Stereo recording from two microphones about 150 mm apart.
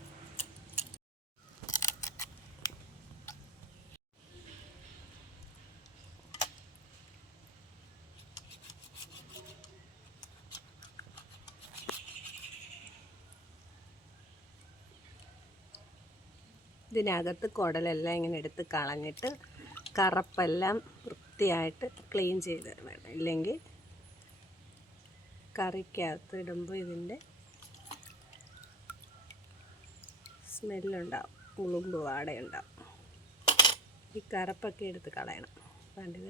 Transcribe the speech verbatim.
ഇതിനകത്ത് കുടലെല്ലാം ഇങ്ങനെ എടുത്ത് കളഞ്ഞിട്ട് കറപ്പെല്ലാം വൃത്തിയായിട്ട് ക്ലീൻ ചെയ്ത് വേണം, ഇല്ലെങ്കിൽ കറിക്കകത്ത് ഇടുമ്പോൾ ഇതിൻ്റെ സ്മെല്ലുണ്ടാവും, ഉളുമ്പ് വാടയുണ്ടാവും. ഈ കറപ്പൊക്കെ എടുത്ത് കളയണം. കണ്ടിത്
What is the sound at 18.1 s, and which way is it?
Speech, 20° left (ahead or behind).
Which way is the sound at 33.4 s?
30° left (ahead or behind).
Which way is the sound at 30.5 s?
10° left (ahead or behind).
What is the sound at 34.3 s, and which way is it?
Speech, 15° left (ahead or behind).